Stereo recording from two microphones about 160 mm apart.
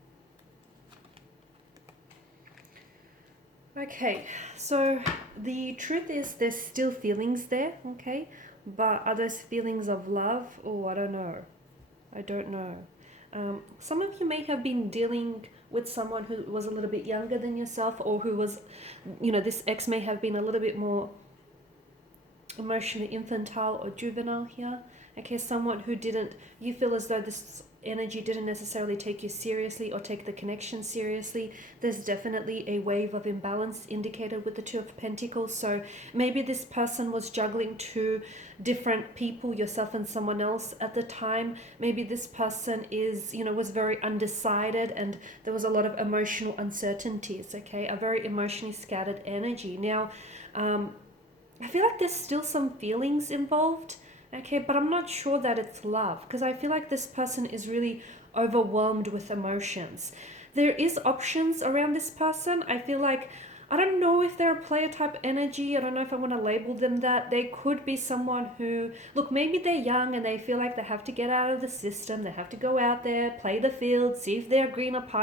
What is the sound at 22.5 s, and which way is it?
A woman's voice, 45° right (ahead or behind).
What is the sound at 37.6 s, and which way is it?
A woman's voice, 45° right (ahead or behind).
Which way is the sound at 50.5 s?
45° right (ahead or behind).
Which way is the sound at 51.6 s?
45° right (ahead or behind).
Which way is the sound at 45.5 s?
60° right (ahead or behind).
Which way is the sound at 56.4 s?
45° right (ahead or behind).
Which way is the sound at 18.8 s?
40° right (ahead or behind).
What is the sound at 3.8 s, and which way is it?
A woman's voice, 55° right (ahead or behind).